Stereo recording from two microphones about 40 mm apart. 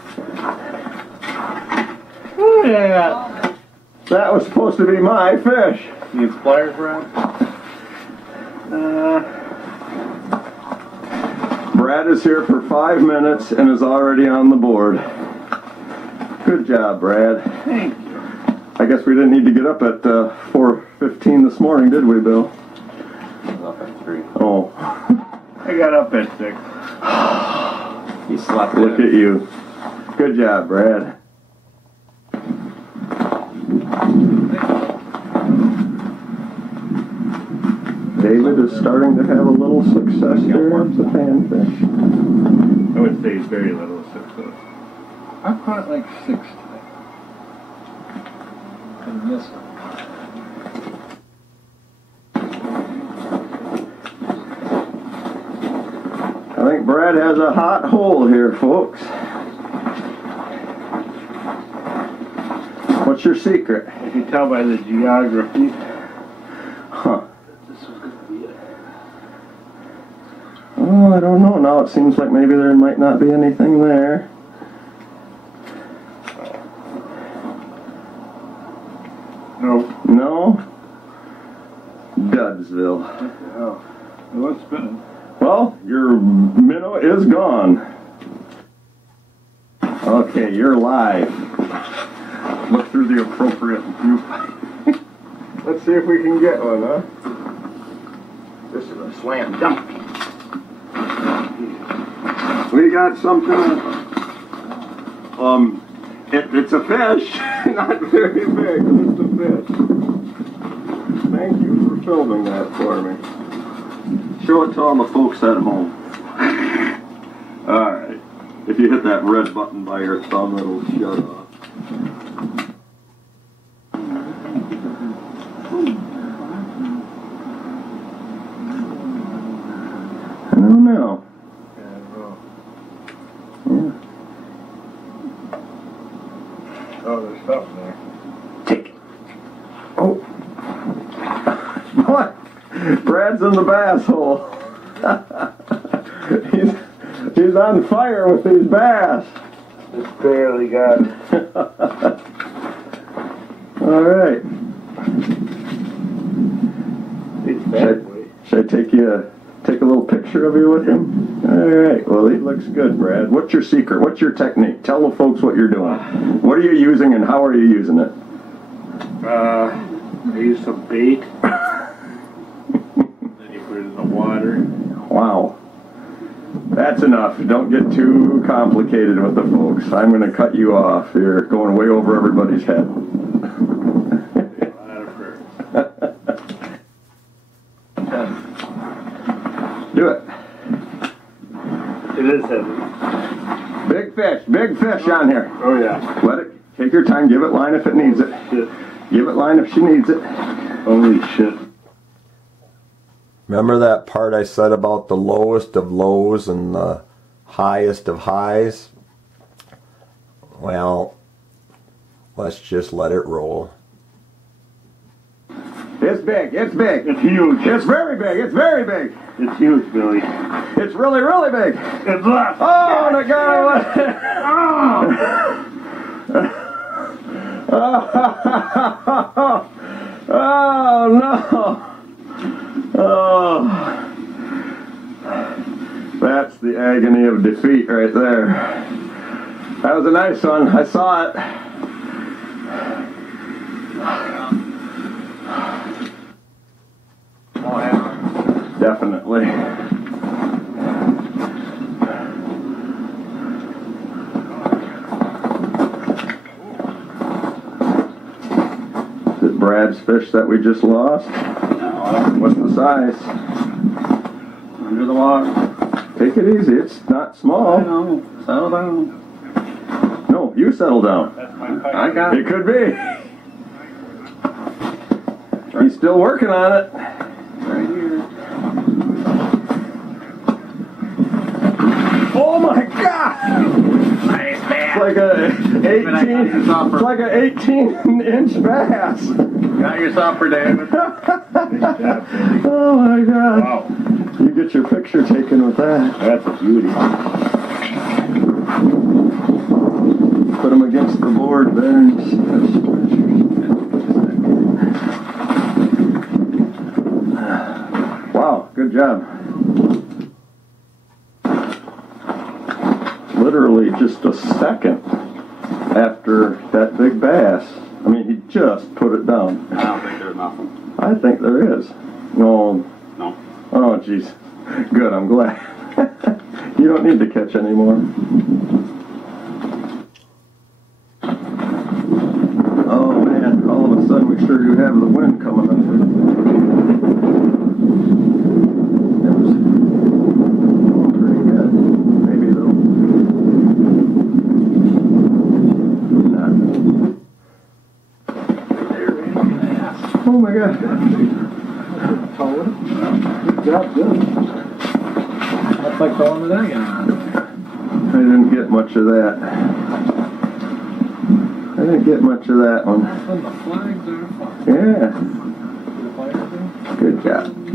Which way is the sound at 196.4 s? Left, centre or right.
Centre.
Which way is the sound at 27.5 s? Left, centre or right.
Centre.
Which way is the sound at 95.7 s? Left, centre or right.
Centre.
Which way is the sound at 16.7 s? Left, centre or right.
Centre.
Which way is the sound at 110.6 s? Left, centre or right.
Centre.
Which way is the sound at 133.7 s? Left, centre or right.
Centre.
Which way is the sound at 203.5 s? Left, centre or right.
Centre.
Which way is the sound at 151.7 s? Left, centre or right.
Centre.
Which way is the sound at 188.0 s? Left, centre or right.
Centre.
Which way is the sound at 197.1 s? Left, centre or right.
Centre.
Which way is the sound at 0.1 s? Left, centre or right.
Centre.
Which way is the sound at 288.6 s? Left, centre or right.
Centre.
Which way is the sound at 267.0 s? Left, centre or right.
Centre.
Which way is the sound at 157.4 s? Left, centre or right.
Centre.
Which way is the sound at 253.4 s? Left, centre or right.
Centre.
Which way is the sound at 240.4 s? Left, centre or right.
Centre.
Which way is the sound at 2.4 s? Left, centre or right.
Centre.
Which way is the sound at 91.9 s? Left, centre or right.
Centre.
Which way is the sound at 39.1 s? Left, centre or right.
Centre.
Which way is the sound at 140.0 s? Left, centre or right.
Centre.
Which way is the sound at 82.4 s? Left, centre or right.
Centre.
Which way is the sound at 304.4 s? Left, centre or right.
Centre.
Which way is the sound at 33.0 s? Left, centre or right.
Centre.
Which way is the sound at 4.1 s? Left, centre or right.
Centre.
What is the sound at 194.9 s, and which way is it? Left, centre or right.
Speech, centre.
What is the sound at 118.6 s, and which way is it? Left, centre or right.
Speech, centre.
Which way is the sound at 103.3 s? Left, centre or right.
Centre.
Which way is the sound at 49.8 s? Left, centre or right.
Centre.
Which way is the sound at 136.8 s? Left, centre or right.
Centre.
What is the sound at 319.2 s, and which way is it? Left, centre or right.
A man's voice, centre.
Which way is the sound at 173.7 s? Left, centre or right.
Centre.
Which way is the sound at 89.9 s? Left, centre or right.
Centre.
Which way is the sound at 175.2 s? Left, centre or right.
Centre.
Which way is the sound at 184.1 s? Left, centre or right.
Centre.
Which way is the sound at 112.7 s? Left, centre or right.
Centre.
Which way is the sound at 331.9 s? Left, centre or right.
Centre.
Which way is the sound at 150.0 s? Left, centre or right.
Centre.